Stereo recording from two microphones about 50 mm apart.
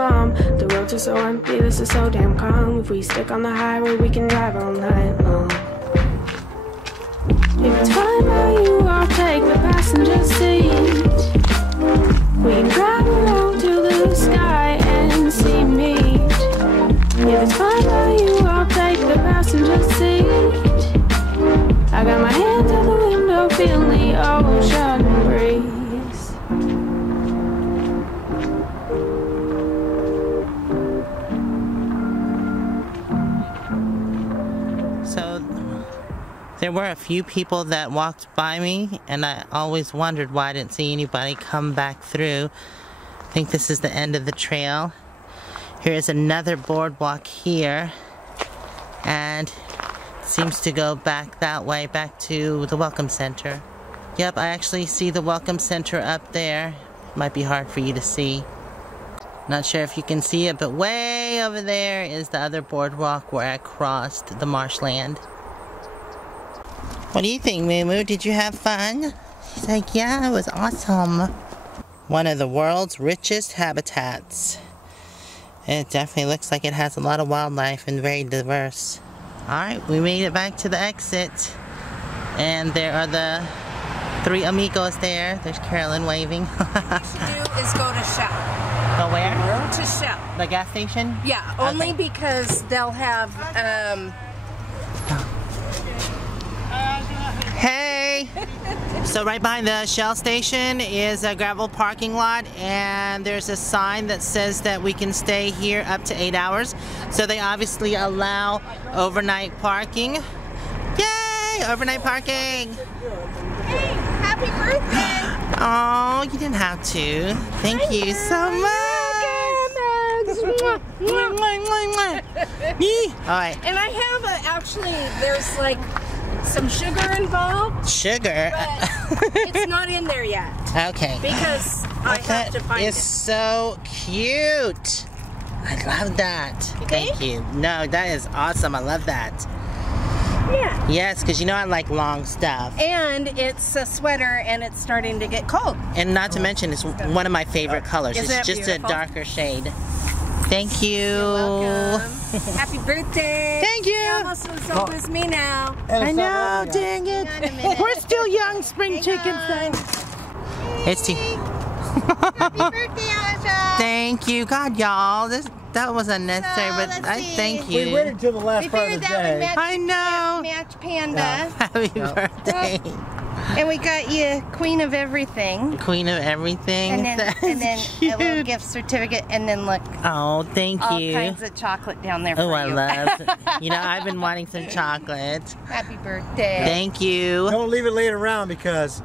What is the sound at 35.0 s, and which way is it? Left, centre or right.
Music, centre.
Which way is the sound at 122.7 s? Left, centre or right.
Centre.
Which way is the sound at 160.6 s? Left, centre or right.
Centre.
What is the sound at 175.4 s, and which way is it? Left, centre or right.
Speech, right.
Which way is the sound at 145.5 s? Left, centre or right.
Centre.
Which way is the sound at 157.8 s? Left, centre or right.
Left.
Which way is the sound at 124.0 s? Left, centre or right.
Left.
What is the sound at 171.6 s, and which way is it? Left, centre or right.
Speech, centre.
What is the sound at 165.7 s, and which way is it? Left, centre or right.
Speech, centre.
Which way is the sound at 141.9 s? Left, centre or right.
Centre.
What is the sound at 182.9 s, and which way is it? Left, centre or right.
Speech, right.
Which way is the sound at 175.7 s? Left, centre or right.
Centre.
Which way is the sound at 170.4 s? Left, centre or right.
Centre.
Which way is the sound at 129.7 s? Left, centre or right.
Right.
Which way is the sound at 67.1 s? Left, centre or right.
Centre.